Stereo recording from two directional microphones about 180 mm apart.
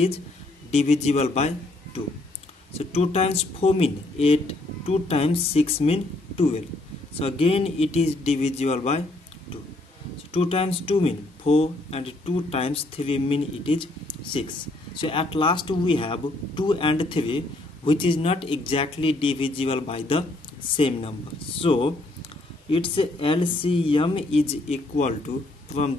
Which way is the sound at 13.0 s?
30° left (ahead or behind).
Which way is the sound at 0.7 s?
40° left (ahead or behind).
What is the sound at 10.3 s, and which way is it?
Speech, 35° left (ahead or behind).